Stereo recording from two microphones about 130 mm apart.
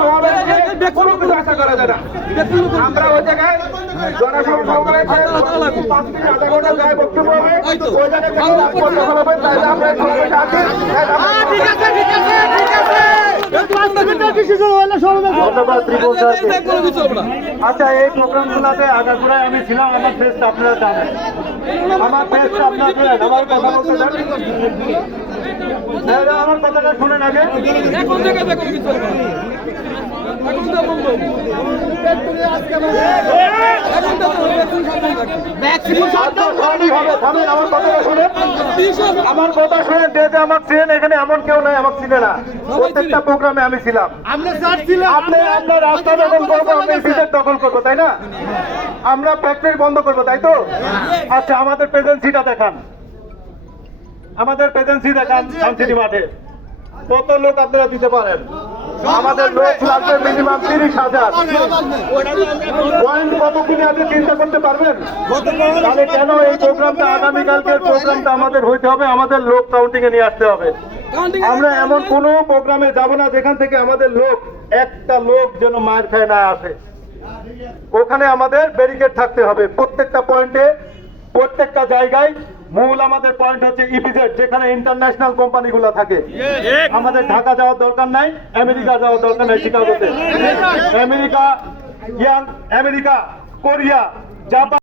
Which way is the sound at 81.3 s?
50° right (ahead or behind).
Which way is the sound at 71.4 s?
25° right (ahead or behind).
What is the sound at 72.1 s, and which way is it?
A man's voice, 55° right (ahead or behind).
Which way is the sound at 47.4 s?
35° right (ahead or behind).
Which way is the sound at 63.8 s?
90° right.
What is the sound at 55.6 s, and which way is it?
A man's voice, 70° right (ahead or behind).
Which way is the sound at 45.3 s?
40° right (ahead or behind).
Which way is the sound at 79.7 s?
15° right (ahead or behind).